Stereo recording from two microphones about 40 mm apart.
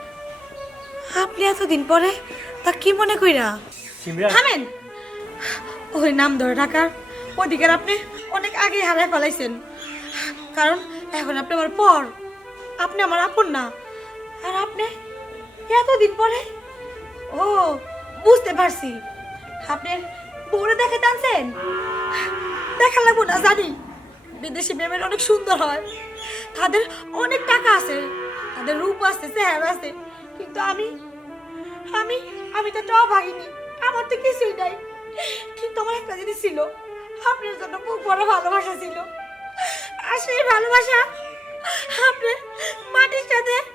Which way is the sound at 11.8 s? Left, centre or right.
Centre.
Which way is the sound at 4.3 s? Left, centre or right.
Centre.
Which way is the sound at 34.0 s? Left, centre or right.
Centre.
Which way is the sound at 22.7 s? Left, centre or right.
Left.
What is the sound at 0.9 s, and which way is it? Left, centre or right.
A woman's voice, centre.